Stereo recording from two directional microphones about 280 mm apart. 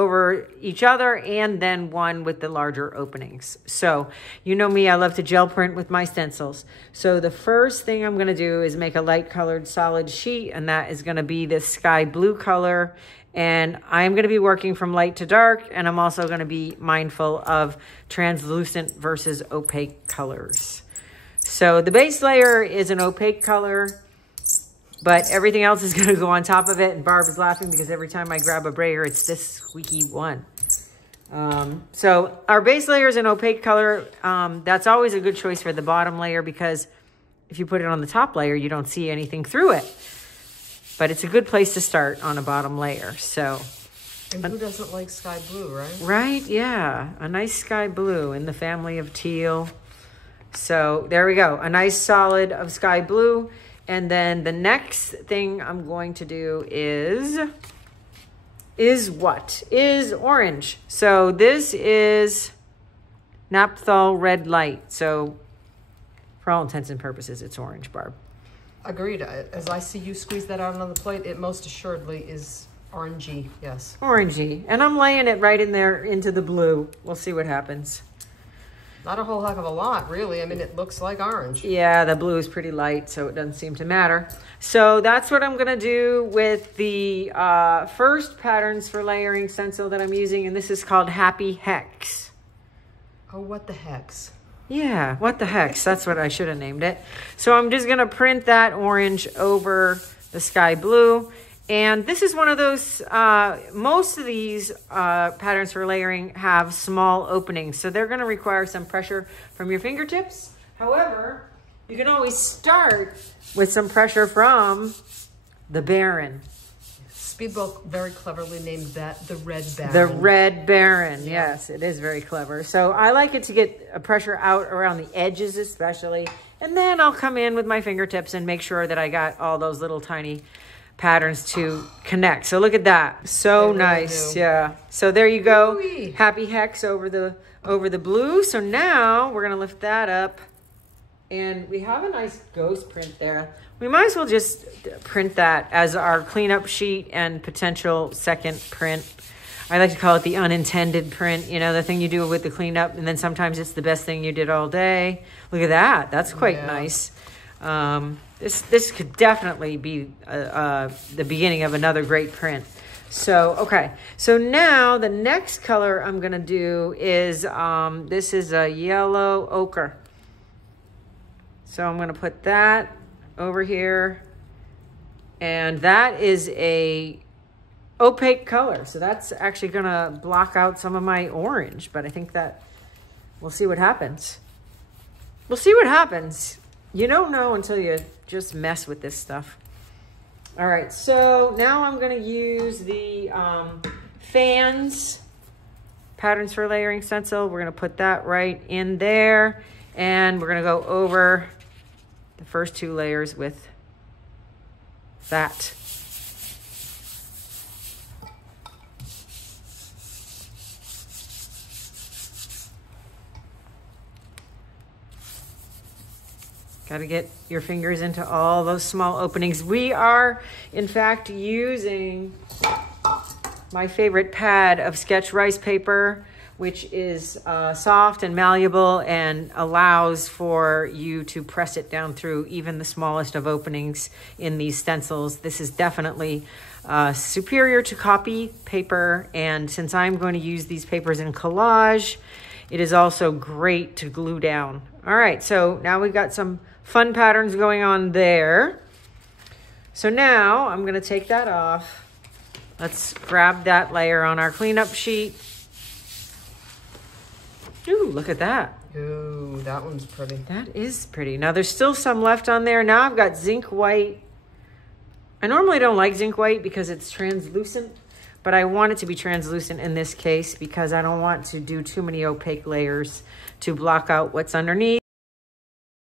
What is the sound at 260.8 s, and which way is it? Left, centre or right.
A woman's voice, centre.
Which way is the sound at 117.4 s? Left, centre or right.
Centre.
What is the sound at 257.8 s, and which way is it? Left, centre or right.
A woman's voice, centre.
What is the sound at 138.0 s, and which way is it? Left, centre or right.
A woman's voice, centre.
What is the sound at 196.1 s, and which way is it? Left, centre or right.
A woman's voice, centre.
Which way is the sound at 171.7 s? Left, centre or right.
Centre.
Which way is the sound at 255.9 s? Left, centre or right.
Centre.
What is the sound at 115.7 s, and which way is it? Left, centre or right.
Speech, centre.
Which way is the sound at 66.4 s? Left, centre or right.
Centre.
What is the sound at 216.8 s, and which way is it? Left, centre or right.
Speech, centre.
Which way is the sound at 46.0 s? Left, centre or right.
Centre.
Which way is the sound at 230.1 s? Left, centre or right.
Centre.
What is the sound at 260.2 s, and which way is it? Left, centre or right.
Speech, centre.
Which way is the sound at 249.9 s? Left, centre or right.
Centre.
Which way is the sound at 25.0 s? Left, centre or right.
Centre.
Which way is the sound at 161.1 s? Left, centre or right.
Centre.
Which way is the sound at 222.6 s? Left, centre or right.
Right.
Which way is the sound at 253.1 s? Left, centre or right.
Centre.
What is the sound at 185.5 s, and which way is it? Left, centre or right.
A woman's voice, centre.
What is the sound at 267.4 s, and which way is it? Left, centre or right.
Speech, centre.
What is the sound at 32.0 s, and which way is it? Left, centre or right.
A woman's voice, centre.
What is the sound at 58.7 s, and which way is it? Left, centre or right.
Speech, centre.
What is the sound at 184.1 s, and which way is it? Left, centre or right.
A woman's voice, centre.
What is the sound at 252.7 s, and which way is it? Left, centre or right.
Speech, centre.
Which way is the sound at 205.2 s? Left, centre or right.
Centre.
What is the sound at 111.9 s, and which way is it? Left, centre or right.
Speech, centre.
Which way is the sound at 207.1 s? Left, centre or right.
Centre.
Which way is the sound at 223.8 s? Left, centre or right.
Centre.